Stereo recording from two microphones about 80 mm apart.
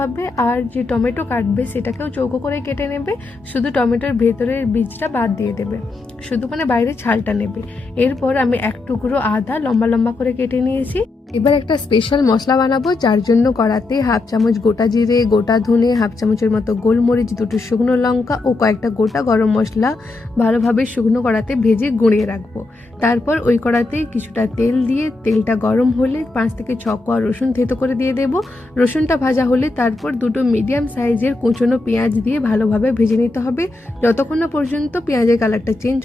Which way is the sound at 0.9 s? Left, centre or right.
Centre.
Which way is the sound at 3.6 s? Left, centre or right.
Centre.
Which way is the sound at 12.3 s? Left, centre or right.
Left.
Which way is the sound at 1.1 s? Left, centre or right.
Left.